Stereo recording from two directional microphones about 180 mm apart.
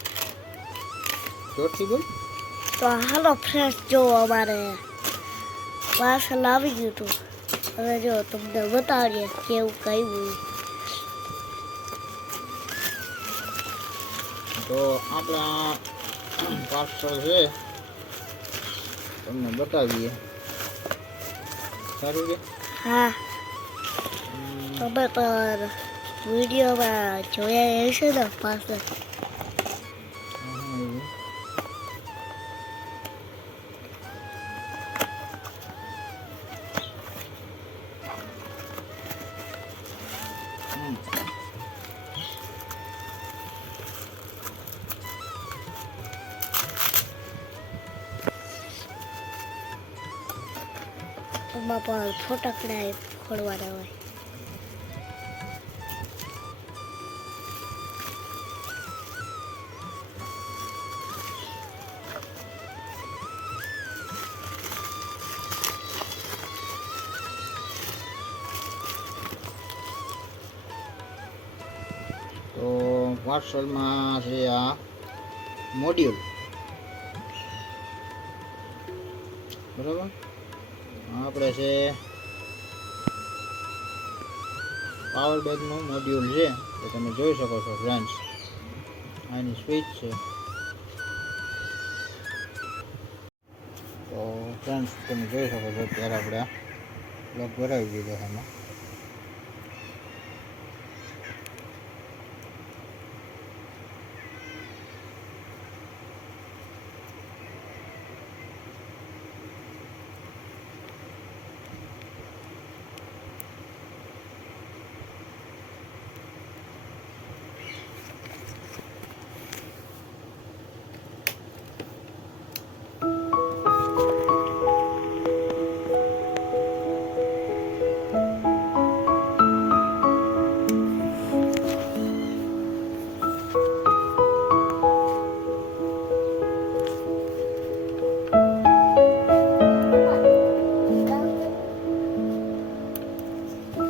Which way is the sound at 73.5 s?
30° left (ahead or behind).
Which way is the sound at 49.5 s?
Centre (ahead or behind).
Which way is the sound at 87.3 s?
Centre (ahead or behind).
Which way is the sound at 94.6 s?
5° right (ahead or behind).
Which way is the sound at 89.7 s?
Centre (ahead or behind).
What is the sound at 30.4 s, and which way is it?
Music, centre (ahead or behind).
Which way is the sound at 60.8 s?
Centre (ahead or behind).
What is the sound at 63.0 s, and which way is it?
Music, centre (ahead or behind).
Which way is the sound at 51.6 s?
Centre (ahead or behind).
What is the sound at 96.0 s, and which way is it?
Speech, centre (ahead or behind).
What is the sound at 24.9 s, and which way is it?
Speech, centre (ahead or behind).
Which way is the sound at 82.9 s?
Centre (ahead or behind).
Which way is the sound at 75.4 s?
Centre (ahead or behind).